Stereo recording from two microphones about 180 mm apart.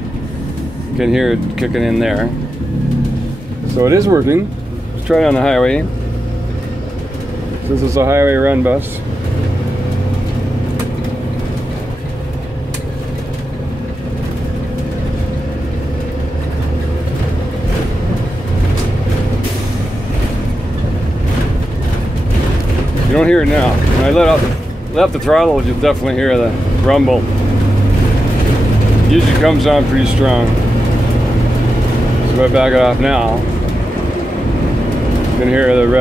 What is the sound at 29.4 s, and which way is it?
Speech, centre (ahead or behind).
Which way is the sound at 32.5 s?
5° right (ahead or behind).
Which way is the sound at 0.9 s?
Centre (ahead or behind).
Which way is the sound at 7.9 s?
15° right (ahead or behind).